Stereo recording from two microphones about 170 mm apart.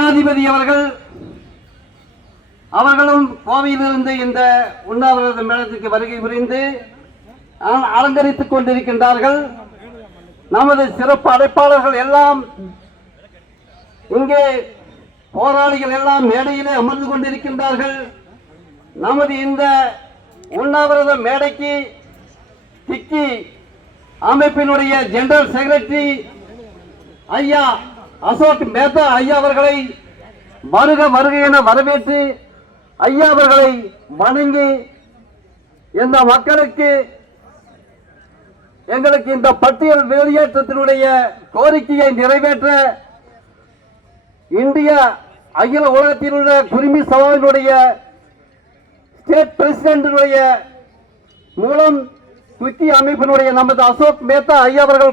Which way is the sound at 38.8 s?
30° right (ahead or behind).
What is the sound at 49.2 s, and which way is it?
A man's voice, 35° right (ahead or behind).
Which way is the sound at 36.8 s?
40° right (ahead or behind).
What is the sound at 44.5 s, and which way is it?
A man's voice, 25° right (ahead or behind).